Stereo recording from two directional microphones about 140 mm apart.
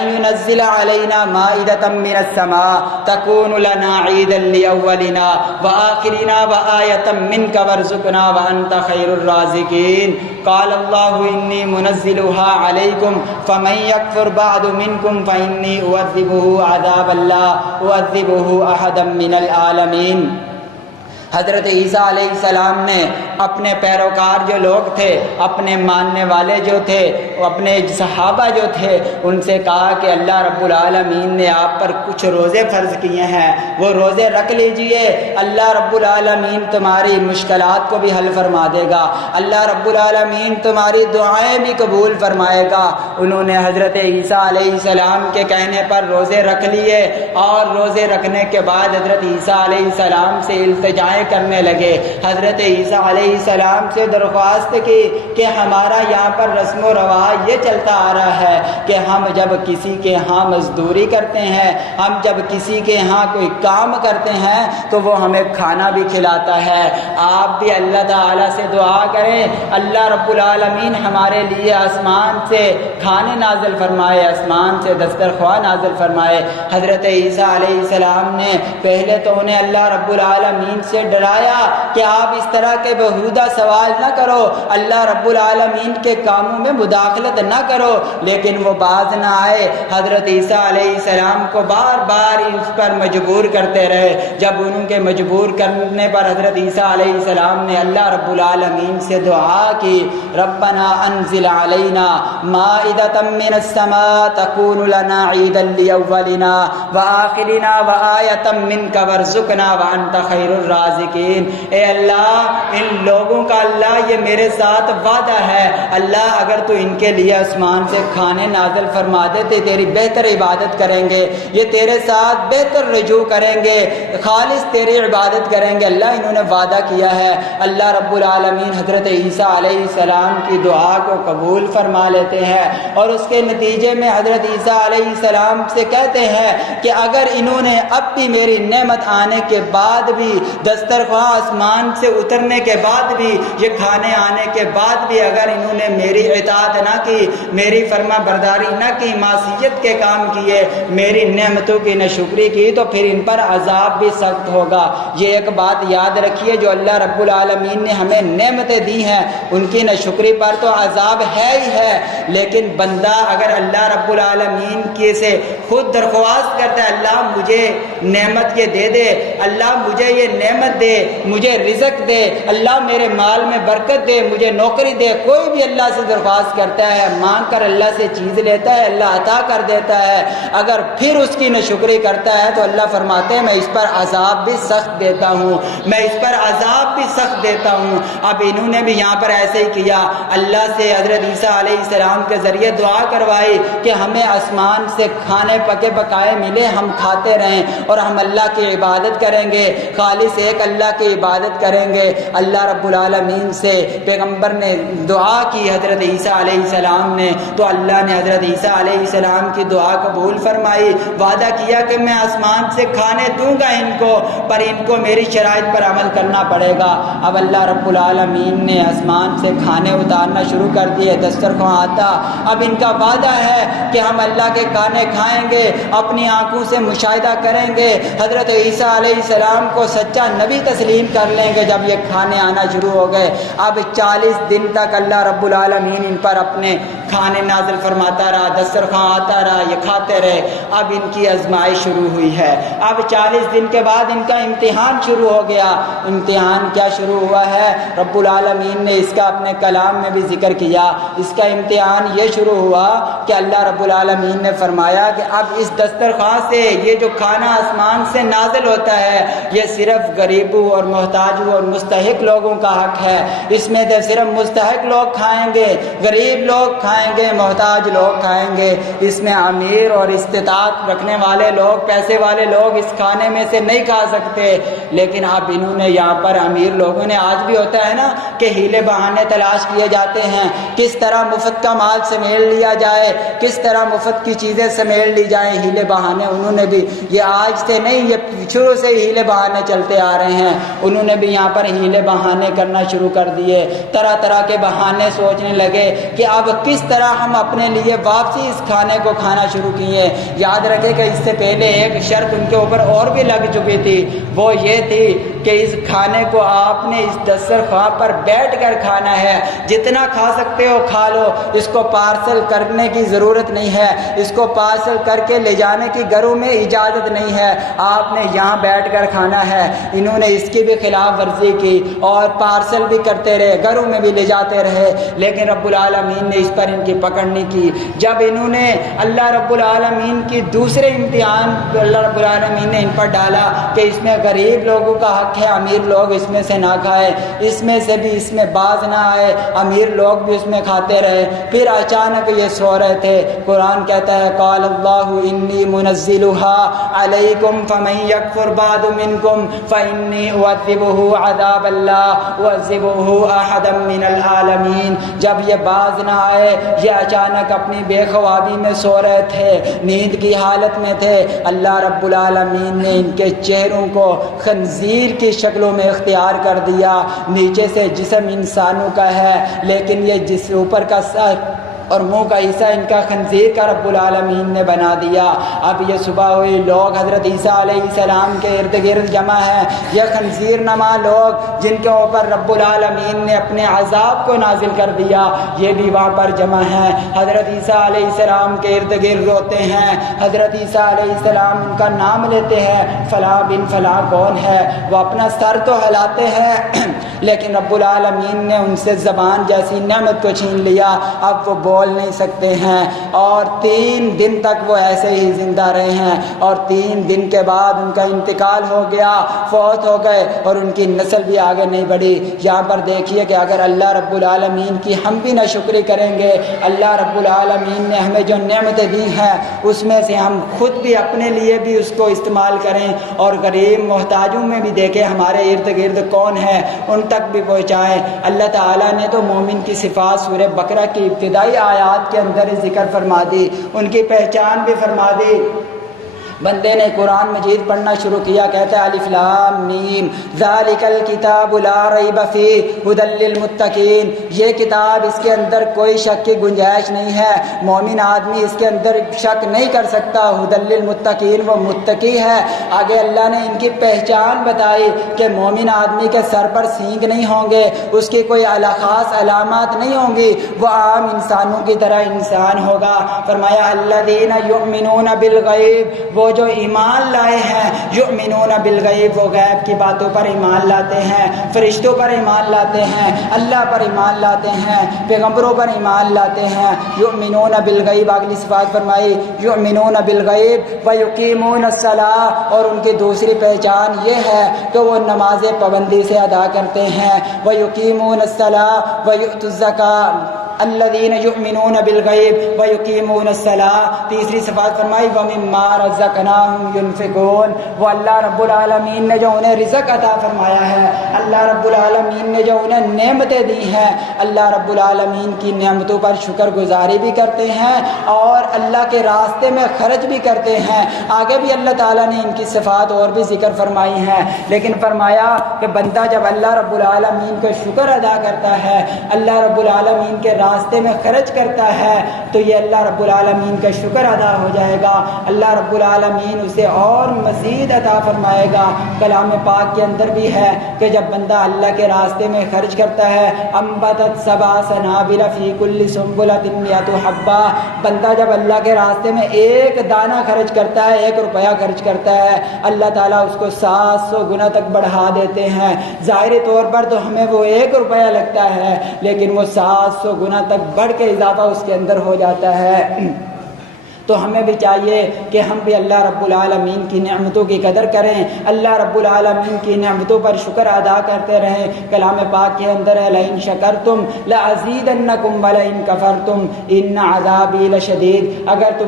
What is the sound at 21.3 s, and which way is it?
Speech, 25° right (ahead or behind).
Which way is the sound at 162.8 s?
50° right (ahead or behind).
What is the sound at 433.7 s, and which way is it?
A man's voice, 45° right (ahead or behind).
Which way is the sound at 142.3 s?
55° right (ahead or behind).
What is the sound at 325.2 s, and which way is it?
A man's voice, 45° right (ahead or behind).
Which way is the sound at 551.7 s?
25° right (ahead or behind).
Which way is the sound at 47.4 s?
45° right (ahead or behind).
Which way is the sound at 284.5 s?
25° right (ahead or behind).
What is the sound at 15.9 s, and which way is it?
A man's voice, 45° right (ahead or behind).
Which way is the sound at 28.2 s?
45° right (ahead or behind).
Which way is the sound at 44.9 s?
45° right (ahead or behind).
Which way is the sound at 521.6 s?
55° right (ahead or behind).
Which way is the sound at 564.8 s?
45° right (ahead or behind).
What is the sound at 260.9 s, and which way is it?
A man's voice, 50° right (ahead or behind).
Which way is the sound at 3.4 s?
45° right (ahead or behind).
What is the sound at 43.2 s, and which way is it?
A man's voice, 15° right (ahead or behind).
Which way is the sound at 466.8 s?
55° right (ahead or behind).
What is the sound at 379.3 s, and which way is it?
Speech, 40° right (ahead or behind).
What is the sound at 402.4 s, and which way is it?
Speech, 30° right (ahead or behind).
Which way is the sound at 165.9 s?
55° right (ahead or behind).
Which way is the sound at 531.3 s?
50° right (ahead or behind).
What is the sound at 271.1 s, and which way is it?
A man's voice, 50° right (ahead or behind).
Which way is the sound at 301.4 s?
40° right (ahead or behind).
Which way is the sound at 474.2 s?
30° right (ahead or behind).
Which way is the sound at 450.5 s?
25° right (ahead or behind).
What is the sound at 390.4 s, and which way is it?
Speech, 35° right (ahead or behind).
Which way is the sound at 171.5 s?
40° right (ahead or behind).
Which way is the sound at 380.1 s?
25° right (ahead or behind).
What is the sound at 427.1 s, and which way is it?
A man's voice, 50° right (ahead or behind).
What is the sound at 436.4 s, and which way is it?
A man's voice, 40° right (ahead or behind).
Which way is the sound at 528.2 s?
55° right (ahead or behind).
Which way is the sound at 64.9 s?
20° right (ahead or behind).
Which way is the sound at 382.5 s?
45° right (ahead or behind).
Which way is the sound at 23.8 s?
45° right (ahead or behind).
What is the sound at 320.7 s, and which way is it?
A man's voice, 40° right (ahead or behind).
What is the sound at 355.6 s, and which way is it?
A man's voice, 40° right (ahead or behind).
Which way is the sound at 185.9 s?
55° right (ahead or behind).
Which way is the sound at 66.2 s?
35° right (ahead or behind).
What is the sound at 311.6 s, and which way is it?
Speech, 30° right (ahead or behind).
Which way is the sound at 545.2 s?
50° right (ahead or behind).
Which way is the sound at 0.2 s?
30° right (ahead or behind).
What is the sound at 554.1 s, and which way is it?
Speech, 50° right (ahead or behind).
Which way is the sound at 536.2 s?
45° right (ahead or behind).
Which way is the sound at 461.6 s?
40° right (ahead or behind).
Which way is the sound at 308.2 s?
45° right (ahead or behind).